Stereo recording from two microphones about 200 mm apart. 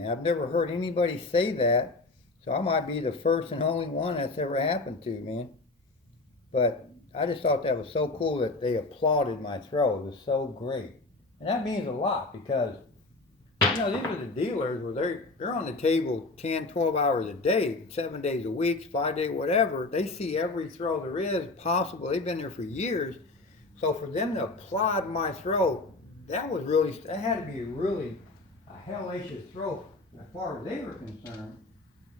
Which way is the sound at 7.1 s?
25° left (ahead or behind).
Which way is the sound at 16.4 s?
30° left (ahead or behind).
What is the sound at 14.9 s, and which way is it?
Speech, 35° left (ahead or behind).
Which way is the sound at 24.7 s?
35° left (ahead or behind).